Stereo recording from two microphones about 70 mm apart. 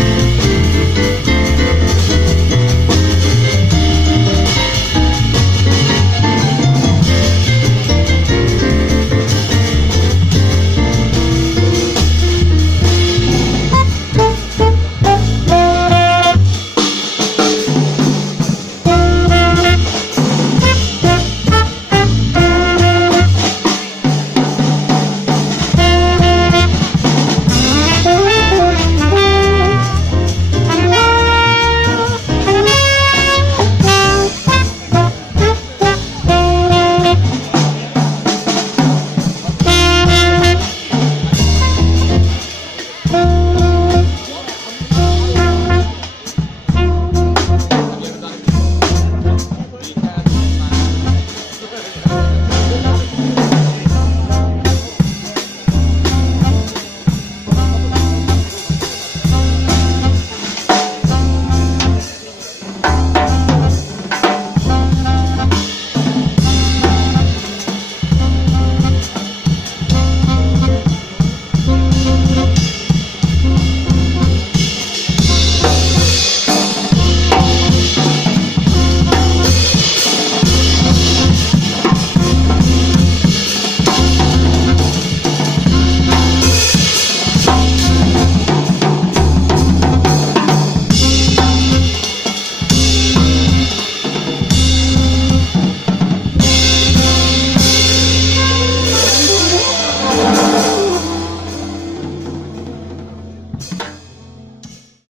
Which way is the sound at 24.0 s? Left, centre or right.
Left.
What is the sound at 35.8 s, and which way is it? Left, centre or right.
Music, centre.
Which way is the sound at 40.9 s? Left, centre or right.
Left.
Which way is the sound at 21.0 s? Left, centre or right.
Left.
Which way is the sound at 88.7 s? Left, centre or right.
Centre.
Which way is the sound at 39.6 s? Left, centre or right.
Centre.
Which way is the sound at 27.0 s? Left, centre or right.
Left.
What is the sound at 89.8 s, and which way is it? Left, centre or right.
Drum, left.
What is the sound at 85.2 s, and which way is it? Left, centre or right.
Drum kit, centre.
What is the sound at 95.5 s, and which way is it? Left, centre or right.
Drum kit, centre.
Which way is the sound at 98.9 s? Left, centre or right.
Left.